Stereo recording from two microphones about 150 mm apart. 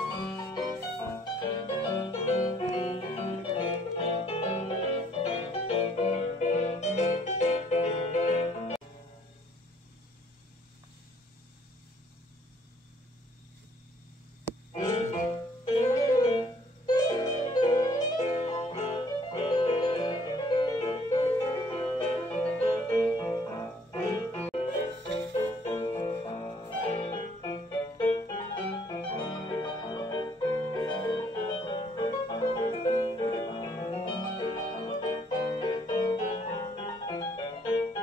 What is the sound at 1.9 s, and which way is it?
Music, 40° left (ahead or behind).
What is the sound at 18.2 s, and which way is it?
Music, 45° left (ahead or behind).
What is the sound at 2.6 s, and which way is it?
Music, 30° left (ahead or behind).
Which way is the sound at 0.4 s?
25° left (ahead or behind).